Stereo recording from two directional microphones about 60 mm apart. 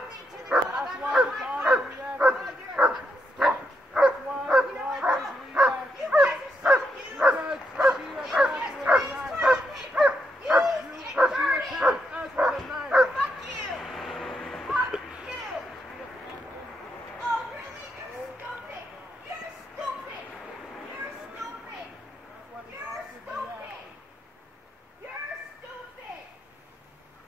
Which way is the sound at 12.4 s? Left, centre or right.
Centre.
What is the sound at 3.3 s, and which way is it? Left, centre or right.
Bow-wow, centre.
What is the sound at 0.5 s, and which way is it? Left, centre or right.
Bow-wow, centre.